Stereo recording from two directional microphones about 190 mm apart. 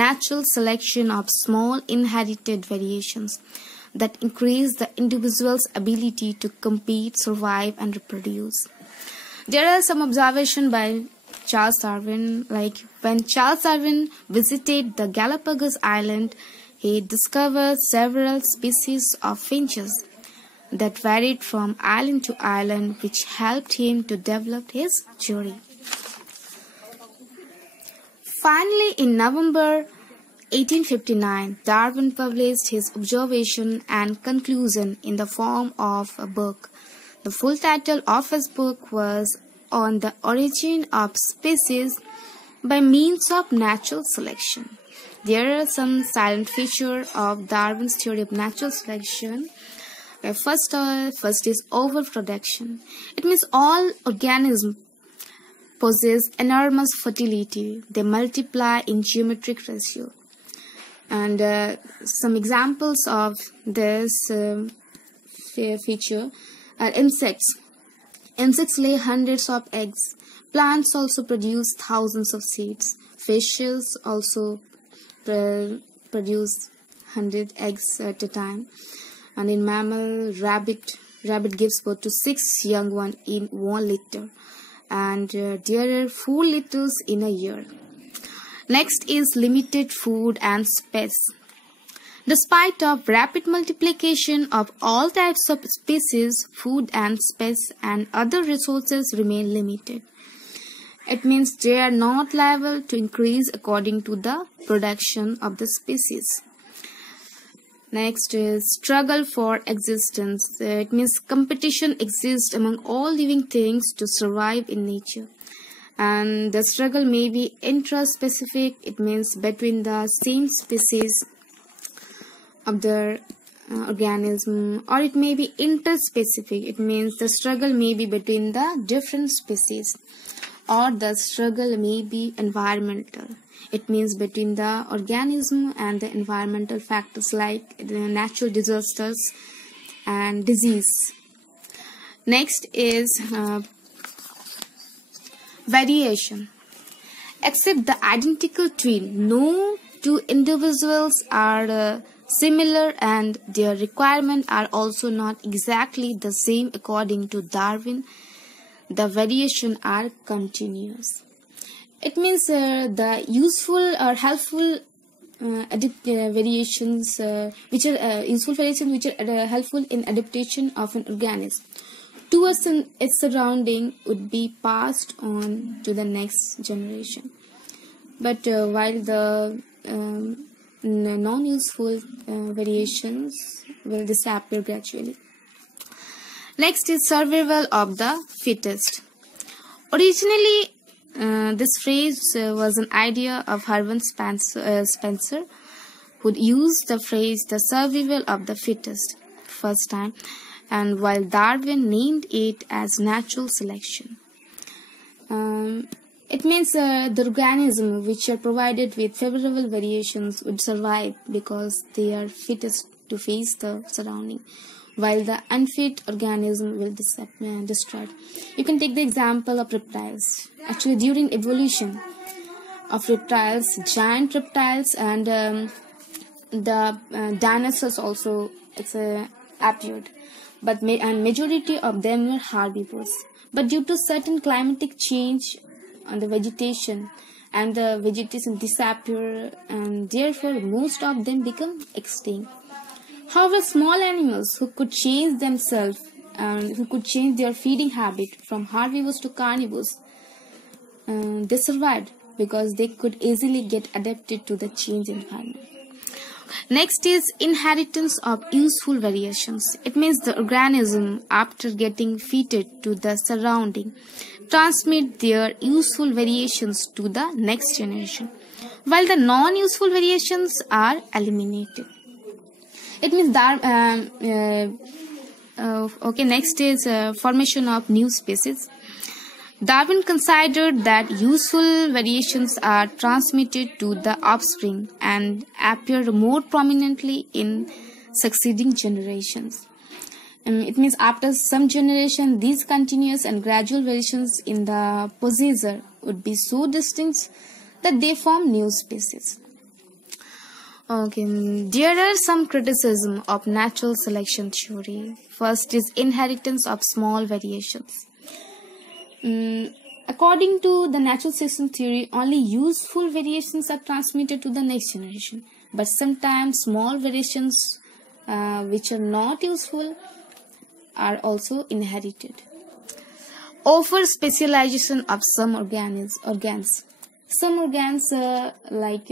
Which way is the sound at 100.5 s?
20° right (ahead or behind).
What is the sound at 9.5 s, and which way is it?
A woman's voice, 5° right (ahead or behind).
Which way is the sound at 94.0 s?
Centre (ahead or behind).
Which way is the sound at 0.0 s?
5° right (ahead or behind).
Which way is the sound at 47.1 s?
5° right (ahead or behind).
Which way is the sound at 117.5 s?
10° right (ahead or behind).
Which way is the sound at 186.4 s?
5° right (ahead or behind).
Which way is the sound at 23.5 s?
5° right (ahead or behind).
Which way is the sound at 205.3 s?
20° right (ahead or behind).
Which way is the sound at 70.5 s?
20° right (ahead or behind).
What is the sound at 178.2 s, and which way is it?
Speech, 25° right (ahead or behind).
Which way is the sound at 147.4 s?
10° right (ahead or behind).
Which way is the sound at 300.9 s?
5° right (ahead or behind).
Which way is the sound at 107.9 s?
5° right (ahead or behind).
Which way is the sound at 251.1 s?
30° right (ahead or behind).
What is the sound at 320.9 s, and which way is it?
Speech, 35° right (ahead or behind).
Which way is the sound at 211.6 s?
20° right (ahead or behind).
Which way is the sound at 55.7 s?
5° right (ahead or behind).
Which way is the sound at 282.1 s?
Centre (ahead or behind).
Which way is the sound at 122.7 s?
15° right (ahead or behind).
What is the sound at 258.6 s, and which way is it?
A woman's voice, centre (ahead or behind).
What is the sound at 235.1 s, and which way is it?
A woman's voice, 30° right (ahead or behind).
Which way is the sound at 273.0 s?
20° right (ahead or behind).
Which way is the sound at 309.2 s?
30° right (ahead or behind).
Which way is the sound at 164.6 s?
25° right (ahead or behind).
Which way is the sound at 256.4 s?
5° right (ahead or behind).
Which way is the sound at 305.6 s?
5° right (ahead or behind).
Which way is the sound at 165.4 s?
25° right (ahead or behind).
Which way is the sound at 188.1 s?
Centre (ahead or behind).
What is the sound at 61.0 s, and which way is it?
Speech, 15° right (ahead or behind).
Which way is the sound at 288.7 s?
20° right (ahead or behind).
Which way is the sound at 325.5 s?
20° right (ahead or behind).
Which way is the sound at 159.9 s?
20° right (ahead or behind).